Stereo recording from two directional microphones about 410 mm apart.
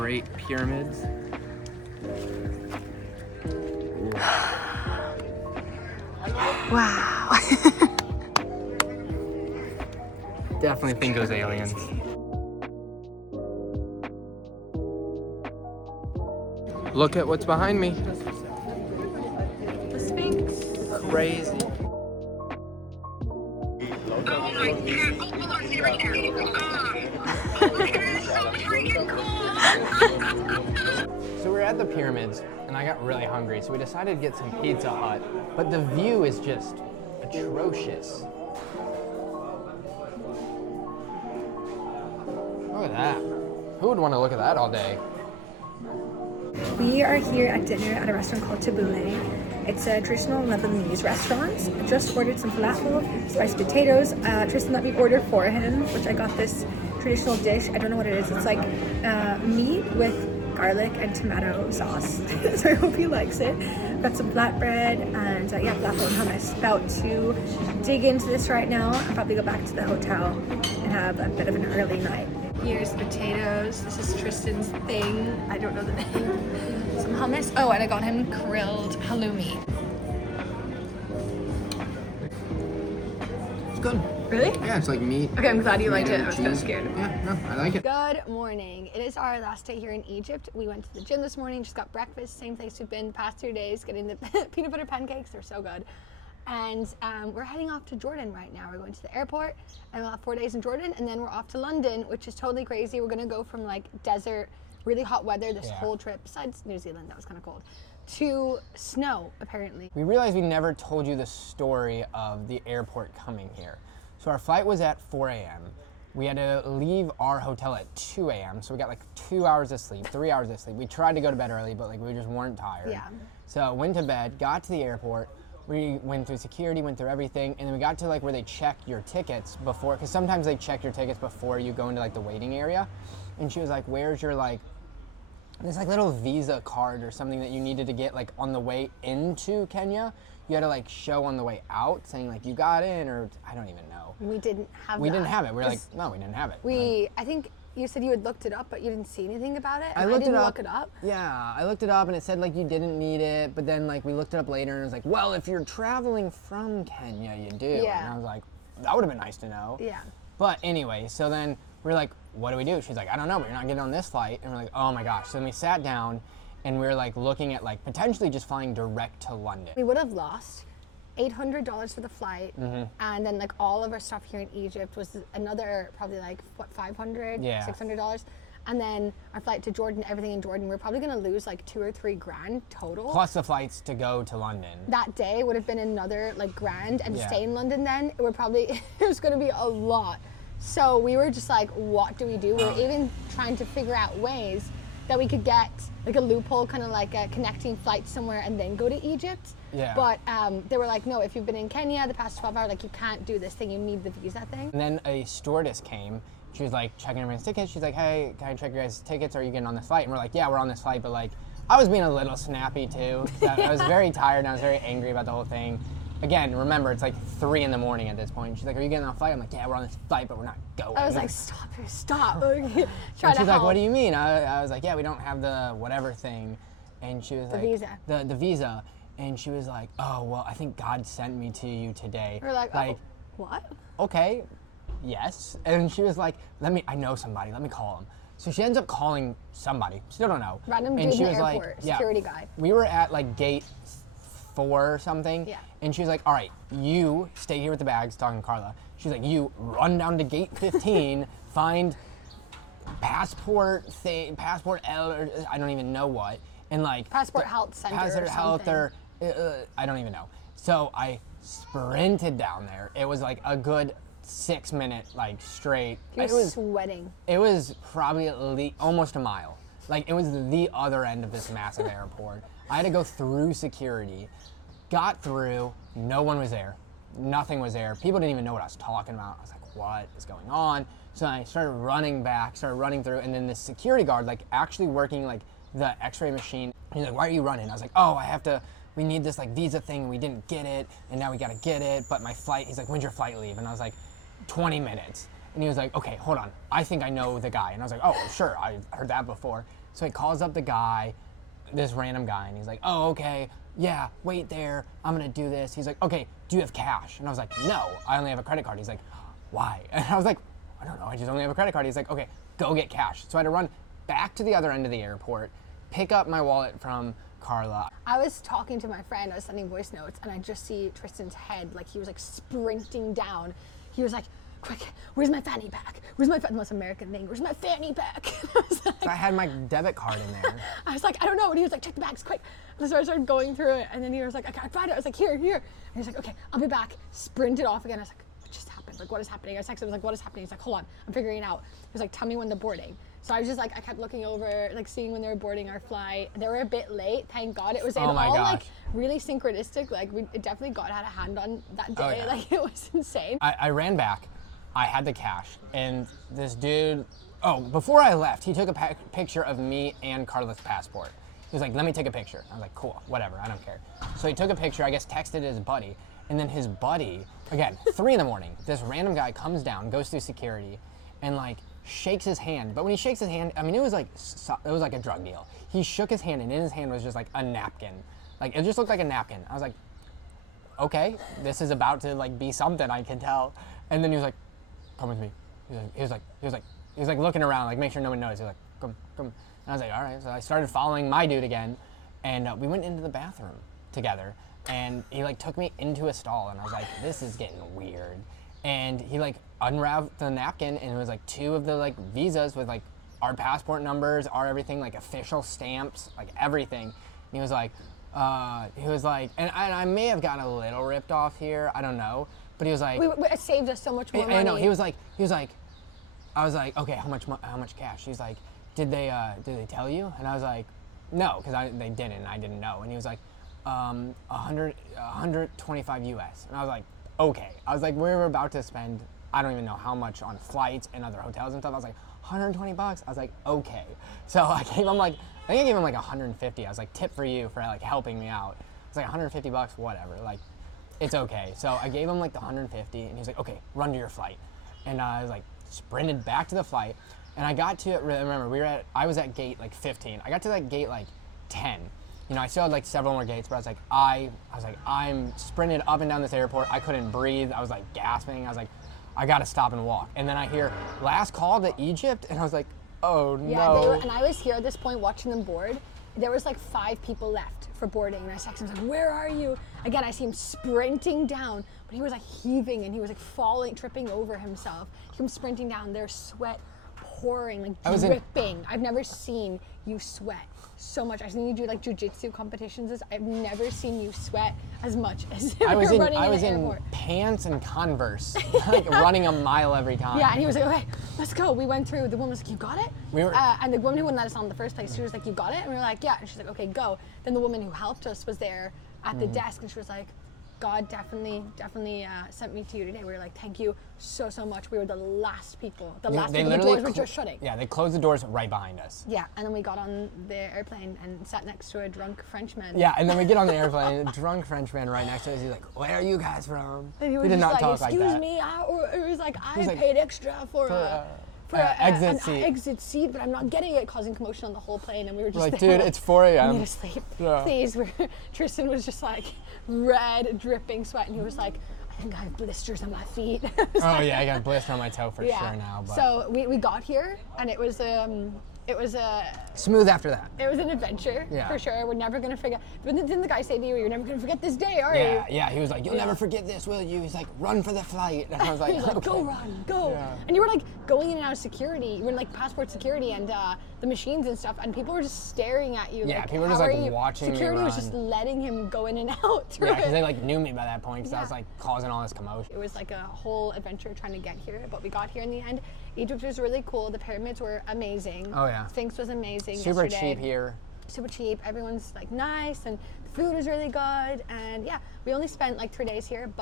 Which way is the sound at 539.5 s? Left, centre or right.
Right.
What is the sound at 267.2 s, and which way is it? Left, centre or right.
Speech, right.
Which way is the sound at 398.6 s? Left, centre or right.
Right.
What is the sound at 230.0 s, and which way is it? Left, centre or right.
Speech, right.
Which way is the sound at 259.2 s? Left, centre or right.
Right.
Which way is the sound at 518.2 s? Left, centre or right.
Left.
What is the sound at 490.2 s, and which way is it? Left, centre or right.
A woman's voice, left.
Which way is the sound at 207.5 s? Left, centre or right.
Right.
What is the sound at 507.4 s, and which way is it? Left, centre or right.
Speech, right.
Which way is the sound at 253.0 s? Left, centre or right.
Right.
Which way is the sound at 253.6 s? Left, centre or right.
Right.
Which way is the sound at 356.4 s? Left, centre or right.
Right.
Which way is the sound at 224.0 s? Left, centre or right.
Right.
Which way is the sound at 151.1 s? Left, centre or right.
Right.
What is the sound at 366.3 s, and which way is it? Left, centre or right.
Speech, right.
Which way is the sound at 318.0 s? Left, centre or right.
Left.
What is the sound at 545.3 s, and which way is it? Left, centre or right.
Speech, right.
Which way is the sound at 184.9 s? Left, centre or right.
Left.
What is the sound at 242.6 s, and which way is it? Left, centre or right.
Speech, right.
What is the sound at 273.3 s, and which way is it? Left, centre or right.
Speech, right.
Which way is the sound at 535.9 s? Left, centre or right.
Left.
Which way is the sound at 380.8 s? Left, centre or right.
Right.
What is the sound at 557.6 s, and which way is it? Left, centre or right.
Speech, left.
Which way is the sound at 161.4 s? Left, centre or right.
Right.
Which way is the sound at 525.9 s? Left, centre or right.
Right.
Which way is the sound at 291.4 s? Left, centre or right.
Right.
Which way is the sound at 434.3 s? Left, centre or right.
Right.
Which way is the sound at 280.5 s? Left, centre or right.
Right.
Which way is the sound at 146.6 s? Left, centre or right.
Left.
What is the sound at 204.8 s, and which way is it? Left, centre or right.
Speech, right.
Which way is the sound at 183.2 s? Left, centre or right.
Right.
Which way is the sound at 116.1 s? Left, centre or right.
Right.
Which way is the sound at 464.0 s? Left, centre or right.
Left.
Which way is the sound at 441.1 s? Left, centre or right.
Right.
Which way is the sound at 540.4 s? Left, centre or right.
Left.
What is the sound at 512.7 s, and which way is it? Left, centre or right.
Speech, right.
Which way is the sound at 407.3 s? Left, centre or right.
Right.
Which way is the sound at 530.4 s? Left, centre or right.
Left.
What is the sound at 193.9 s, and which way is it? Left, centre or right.
Speech, left.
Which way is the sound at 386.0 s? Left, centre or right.
Right.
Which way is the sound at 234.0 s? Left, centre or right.
Right.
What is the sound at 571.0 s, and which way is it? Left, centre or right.
Speech, left.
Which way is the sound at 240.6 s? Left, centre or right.
Left.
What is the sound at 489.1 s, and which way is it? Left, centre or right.
Speech, right.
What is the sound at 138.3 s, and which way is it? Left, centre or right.
Speech, right.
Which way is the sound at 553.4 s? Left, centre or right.
Left.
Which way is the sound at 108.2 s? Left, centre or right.
Left.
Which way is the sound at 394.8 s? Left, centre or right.
Right.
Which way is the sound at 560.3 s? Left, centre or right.
Right.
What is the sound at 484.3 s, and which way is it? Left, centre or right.
A woman's voice, left.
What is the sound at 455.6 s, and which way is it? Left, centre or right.
Speech, right.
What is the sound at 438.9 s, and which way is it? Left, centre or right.
Speech, right.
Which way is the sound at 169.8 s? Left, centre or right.
Left.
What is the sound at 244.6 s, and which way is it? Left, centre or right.
Speech, right.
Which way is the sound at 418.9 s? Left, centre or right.
Right.